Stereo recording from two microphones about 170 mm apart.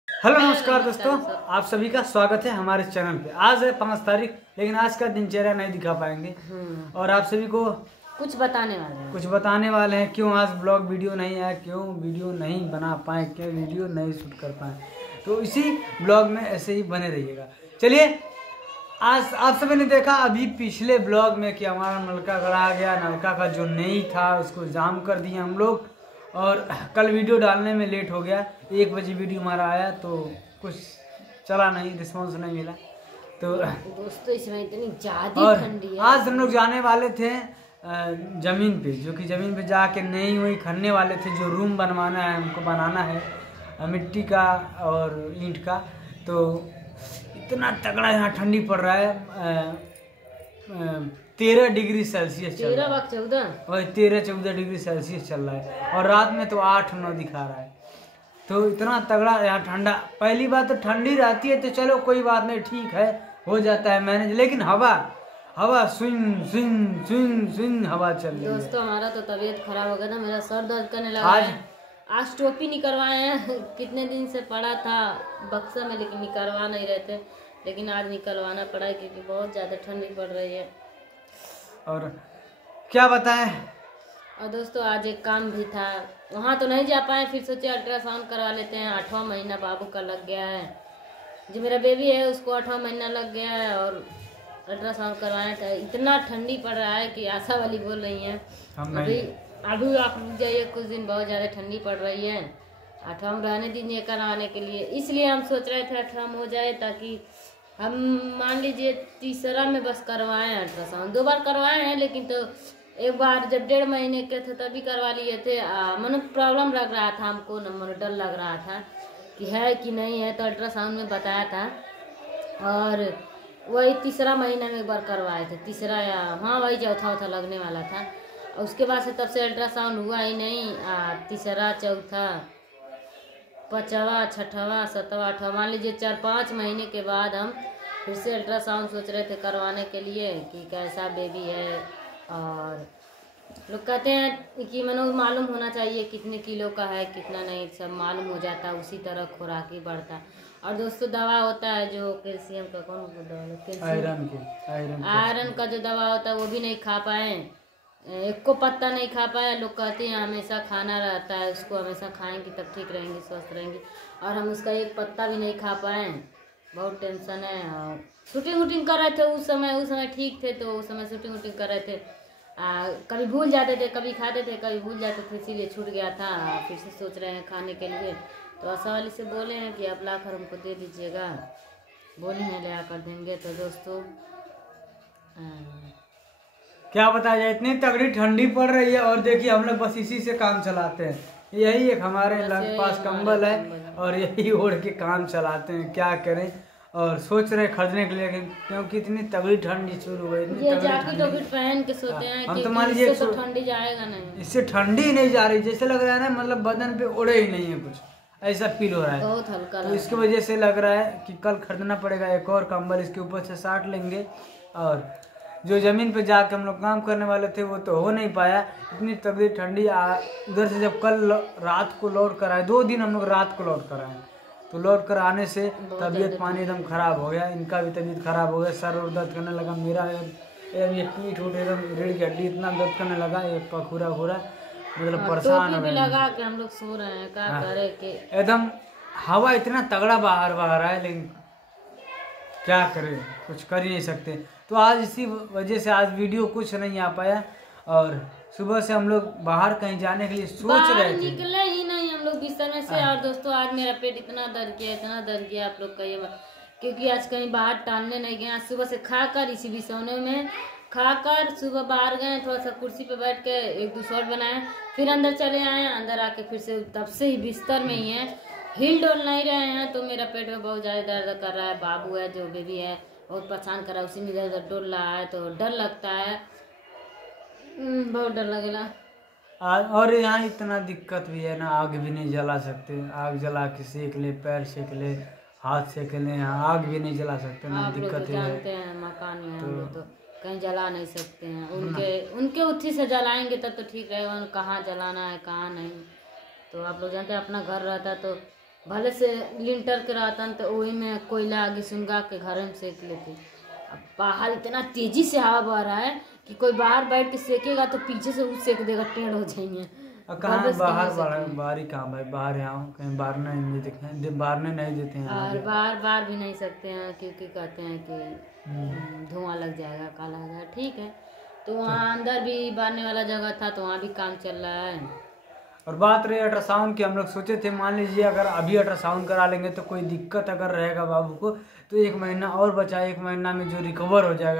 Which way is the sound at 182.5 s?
25° right (ahead or behind).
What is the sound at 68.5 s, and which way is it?
A woman's voice, 25° right (ahead or behind).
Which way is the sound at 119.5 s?
25° right (ahead or behind).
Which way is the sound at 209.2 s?
25° right (ahead or behind).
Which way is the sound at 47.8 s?
Centre (ahead or behind).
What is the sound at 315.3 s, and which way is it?
Music, 25° right (ahead or behind).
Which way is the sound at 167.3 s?
25° right (ahead or behind).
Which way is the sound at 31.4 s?
5° left (ahead or behind).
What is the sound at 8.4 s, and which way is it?
A woman's voice, 20° right (ahead or behind).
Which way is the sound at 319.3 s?
30° right (ahead or behind).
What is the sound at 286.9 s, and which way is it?
A man's voice, centre (ahead or behind).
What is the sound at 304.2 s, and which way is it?
A woman's voice, 25° right (ahead or behind).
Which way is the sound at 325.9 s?
5° left (ahead or behind).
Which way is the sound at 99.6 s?
30° right (ahead or behind).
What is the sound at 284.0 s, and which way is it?
Speech, centre (ahead or behind).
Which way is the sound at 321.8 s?
30° right (ahead or behind).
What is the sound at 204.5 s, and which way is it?
A woman's voice, 5° left (ahead or behind).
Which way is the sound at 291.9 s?
30° right (ahead or behind).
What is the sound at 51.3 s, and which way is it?
Speech, centre (ahead or behind).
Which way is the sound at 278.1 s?
20° right (ahead or behind).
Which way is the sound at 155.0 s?
30° right (ahead or behind).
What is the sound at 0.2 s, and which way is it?
A man's voice, 5° left (ahead or behind).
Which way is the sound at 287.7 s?
30° right (ahead or behind).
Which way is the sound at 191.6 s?
5° left (ahead or behind).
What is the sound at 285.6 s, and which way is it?
Speech, 5° left (ahead or behind).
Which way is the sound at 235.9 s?
30° right (ahead or behind).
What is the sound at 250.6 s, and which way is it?
A woman's voice, 30° right (ahead or behind).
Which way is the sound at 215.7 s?
Centre (ahead or behind).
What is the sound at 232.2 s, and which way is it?
A man's voice, centre (ahead or behind).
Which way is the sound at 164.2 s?
25° right (ahead or behind).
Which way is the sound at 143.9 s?
25° right (ahead or behind).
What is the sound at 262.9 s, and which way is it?
A woman's voice, 25° right (ahead or behind).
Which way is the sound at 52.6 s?
25° right (ahead or behind).